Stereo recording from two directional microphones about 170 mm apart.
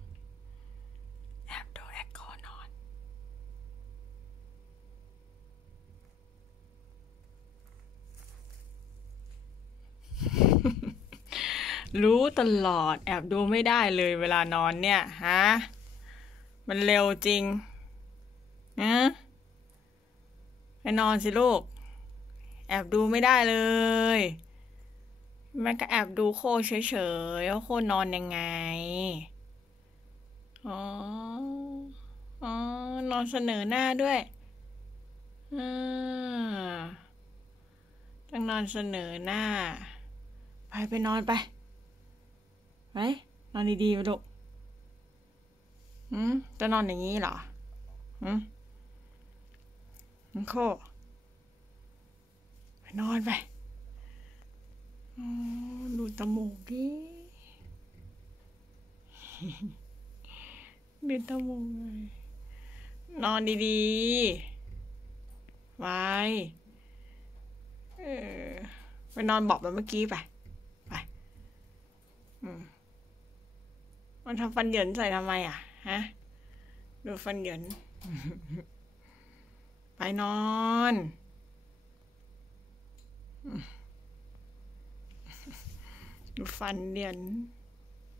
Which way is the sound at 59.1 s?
15° right (ahead or behind).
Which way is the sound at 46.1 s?
15° right (ahead or behind).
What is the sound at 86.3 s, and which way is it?
A woman's voice, 10° right (ahead or behind).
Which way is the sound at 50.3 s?
10° right (ahead or behind).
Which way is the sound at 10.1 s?
Centre (ahead or behind).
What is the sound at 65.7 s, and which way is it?
Speech, 10° right (ahead or behind).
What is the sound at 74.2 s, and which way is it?
A woman's voice, 10° right (ahead or behind).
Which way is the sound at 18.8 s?
5° right (ahead or behind).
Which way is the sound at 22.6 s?
Centre (ahead or behind).